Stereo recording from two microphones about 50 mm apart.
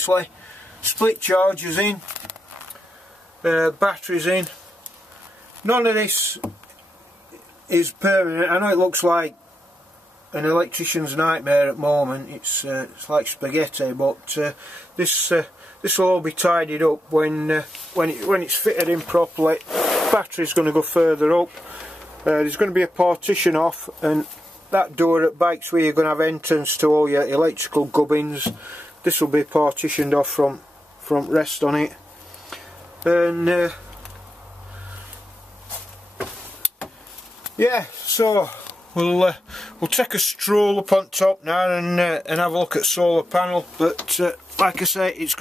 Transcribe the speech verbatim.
Split chargers in, uh, batteries in. None of this is permanent. I know it looks like an electrician's nightmare at the moment. It's uh, it's like spaghetti, but uh, this uh, this will all be tidied up when uh, when it, when it's fitted in properly. Battery's going to go further up. Uh, there's going to be a partition off, and that door at bikes where you're going to have entrance to all your electrical gubbins. This will be partitioned off from front rest on it, and uh, yeah, so we'll uh, we'll take a stroll up on top now and uh, and have a look at solar panel. But uh, like I say, it's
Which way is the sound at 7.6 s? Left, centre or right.
Right.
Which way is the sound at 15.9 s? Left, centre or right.
Right.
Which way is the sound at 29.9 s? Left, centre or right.
Right.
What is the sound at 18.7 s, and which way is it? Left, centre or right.
Speech, right.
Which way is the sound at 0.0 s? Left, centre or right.
Left.